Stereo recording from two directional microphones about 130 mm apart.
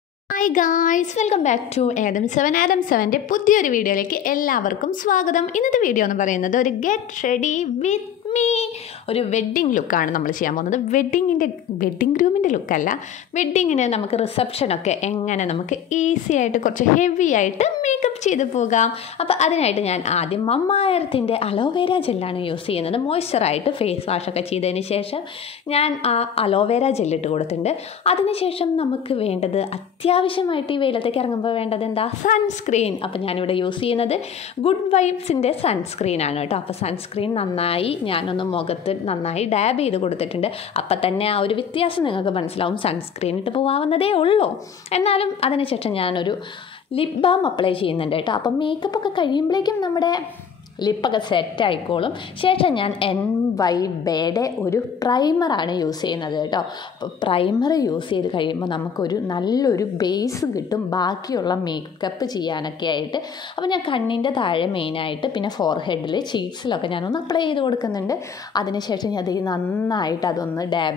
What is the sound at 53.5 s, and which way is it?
A woman's voice, 30° left (ahead or behind).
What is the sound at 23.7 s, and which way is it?
A woman's voice, 50° left (ahead or behind).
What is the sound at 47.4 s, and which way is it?
A woman's voice, 40° left (ahead or behind).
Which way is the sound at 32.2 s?
70° left (ahead or behind).